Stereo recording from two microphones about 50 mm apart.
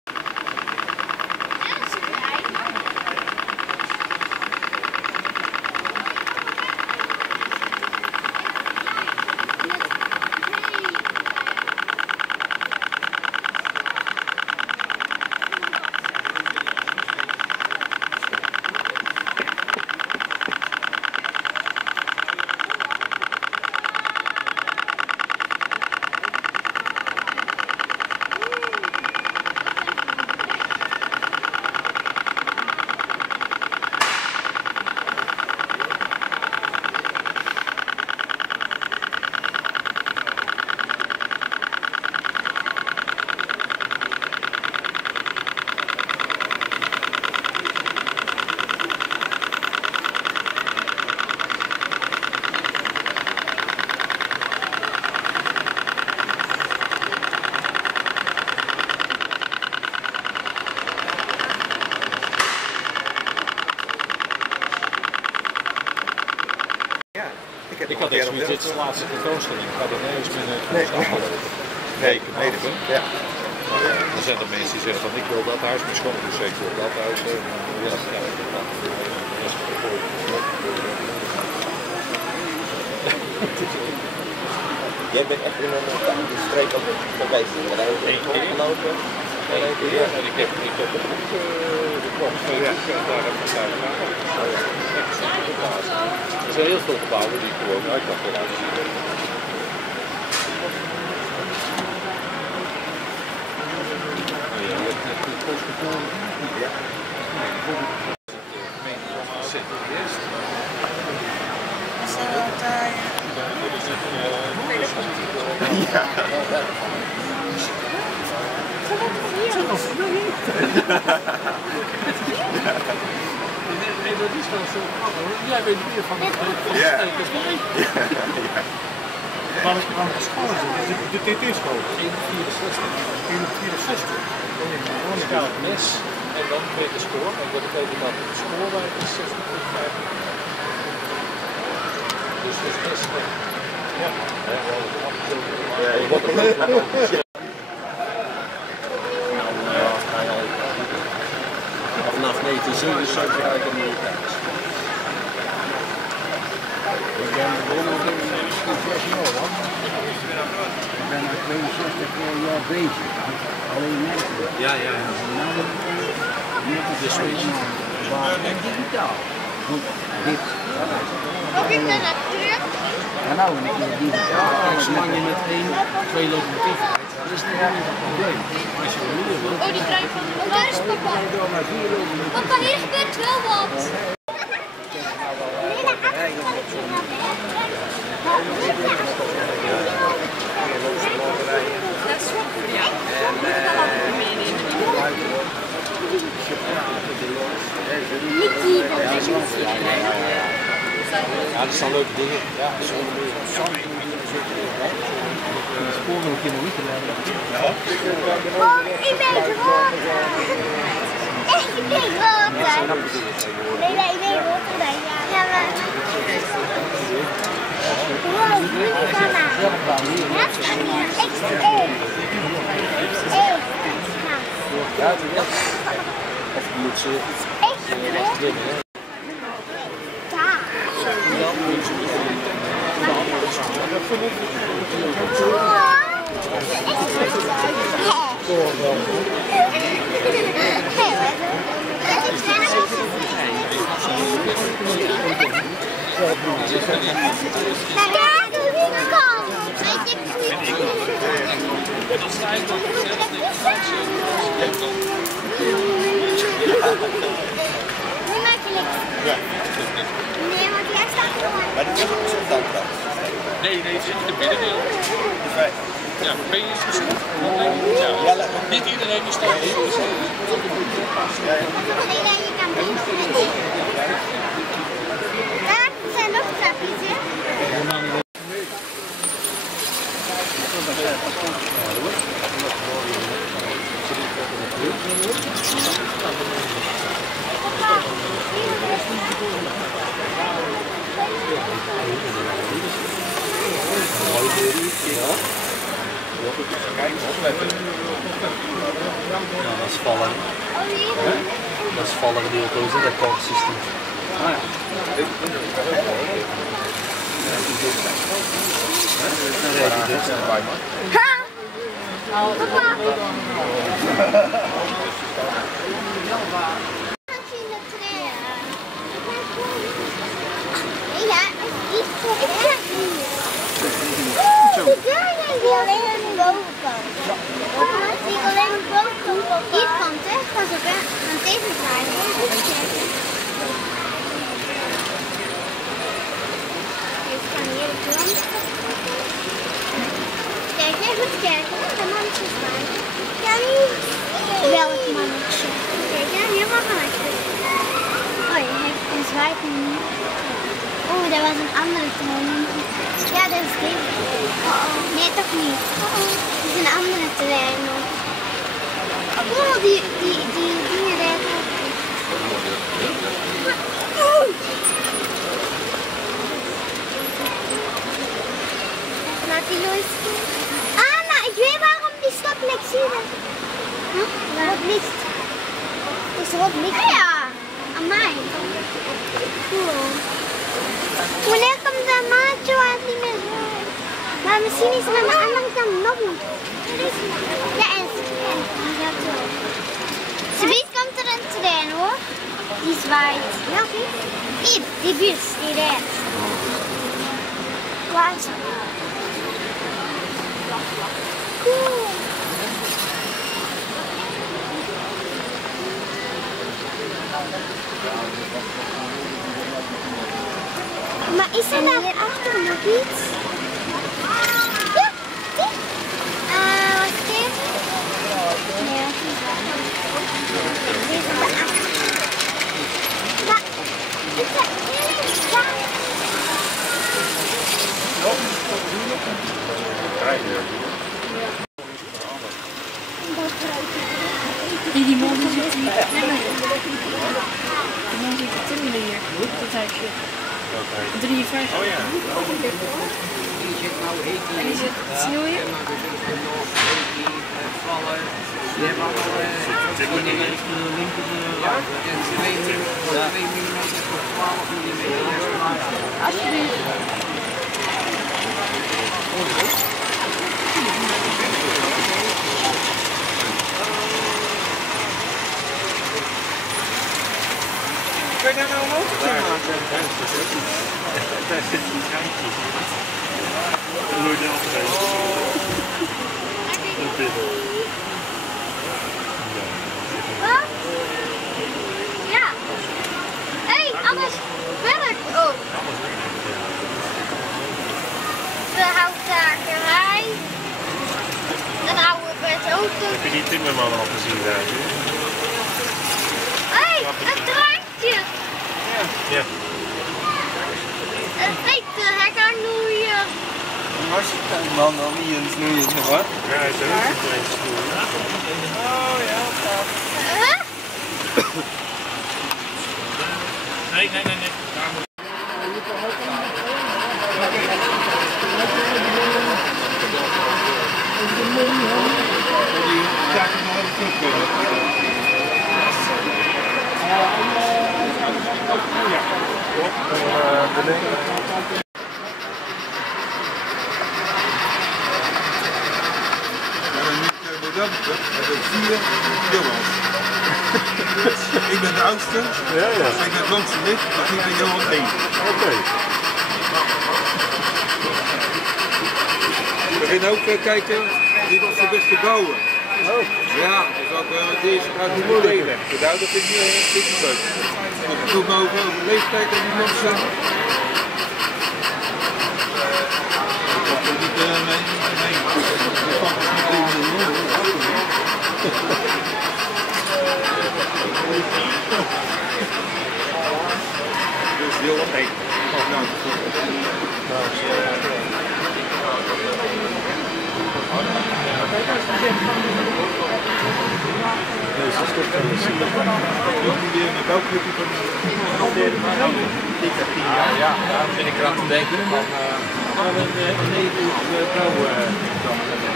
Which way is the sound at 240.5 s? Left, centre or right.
Centre.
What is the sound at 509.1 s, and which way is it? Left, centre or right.
Vehicle, centre.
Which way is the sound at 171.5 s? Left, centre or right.
Centre.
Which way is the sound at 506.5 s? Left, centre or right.
Centre.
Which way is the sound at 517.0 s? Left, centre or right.
Centre.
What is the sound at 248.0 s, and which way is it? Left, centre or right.
Speech, centre.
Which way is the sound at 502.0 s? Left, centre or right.
Centre.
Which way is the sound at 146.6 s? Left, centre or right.
Right.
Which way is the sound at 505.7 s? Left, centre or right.
Left.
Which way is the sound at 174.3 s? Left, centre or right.
Centre.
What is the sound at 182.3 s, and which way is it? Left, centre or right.
Speech, centre.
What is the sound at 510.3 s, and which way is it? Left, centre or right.
Splash, centre.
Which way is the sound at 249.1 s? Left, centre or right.
Right.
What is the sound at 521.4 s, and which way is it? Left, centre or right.
Speech, centre.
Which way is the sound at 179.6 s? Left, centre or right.
Centre.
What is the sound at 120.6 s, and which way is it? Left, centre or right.
Speech, right.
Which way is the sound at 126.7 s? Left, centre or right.
Right.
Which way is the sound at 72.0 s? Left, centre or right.
Right.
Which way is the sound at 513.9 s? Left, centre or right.
Centre.